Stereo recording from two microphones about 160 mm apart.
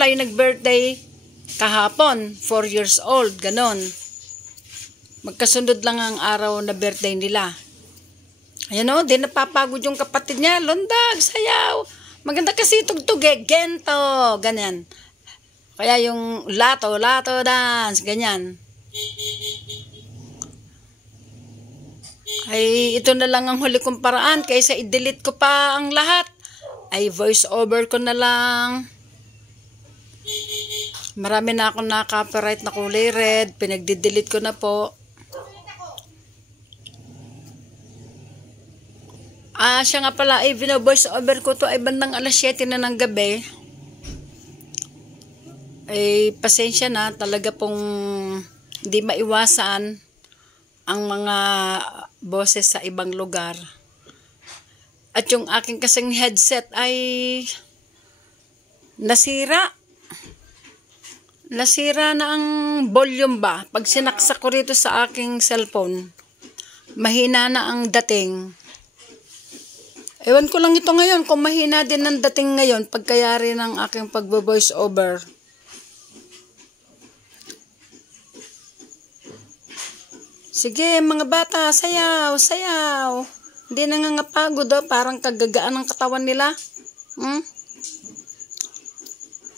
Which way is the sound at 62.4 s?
20° right (ahead or behind).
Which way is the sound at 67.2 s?
10° left (ahead or behind).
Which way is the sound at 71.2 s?
10° left (ahead or behind).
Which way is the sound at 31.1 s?
Centre (ahead or behind).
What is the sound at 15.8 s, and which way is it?
Speech, centre (ahead or behind).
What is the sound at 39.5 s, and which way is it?
Speech, 5° left (ahead or behind).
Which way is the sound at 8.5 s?
5° left (ahead or behind).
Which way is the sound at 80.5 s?
10° left (ahead or behind).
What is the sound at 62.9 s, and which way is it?
Speech, 5° right (ahead or behind).